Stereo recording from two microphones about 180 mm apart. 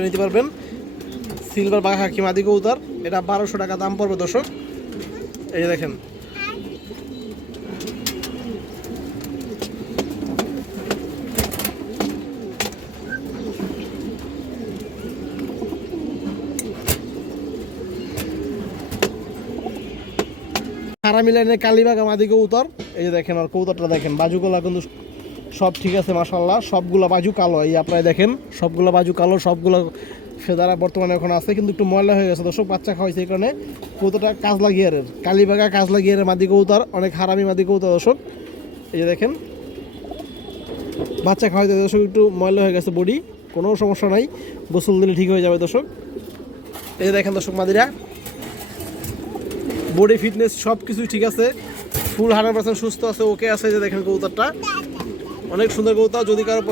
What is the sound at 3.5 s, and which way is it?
Speech, 20° left (ahead or behind).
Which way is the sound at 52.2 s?
5° right (ahead or behind).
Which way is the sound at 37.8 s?
45° left (ahead or behind).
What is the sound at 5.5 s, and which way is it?
Speech, 5° right (ahead or behind).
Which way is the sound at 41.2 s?
45° left (ahead or behind).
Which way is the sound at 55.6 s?
Centre (ahead or behind).